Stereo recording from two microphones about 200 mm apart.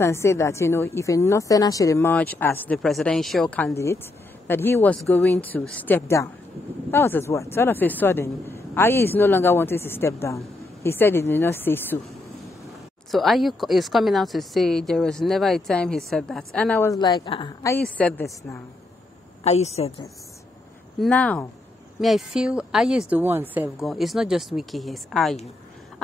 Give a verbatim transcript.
and said that, you know, if a Northerner should emerge as the presidential candidate, that he was going to step down. That was his words. All of a sudden, Ayu is no longer wanting to step down. He said he did not say so. So Ayu is coming out to say there was never a time he said that. And I was like, uh-uh, Ayu said this now. Ayu said this. Now, me, I feel Ayu is the one self gone. It's not just Wike here, it's Ayu.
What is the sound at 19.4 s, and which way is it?
A woman's voice, 35° left (ahead or behind).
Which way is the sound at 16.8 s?
20° left (ahead or behind).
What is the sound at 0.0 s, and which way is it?
A woman's voice, 15° left (ahead or behind).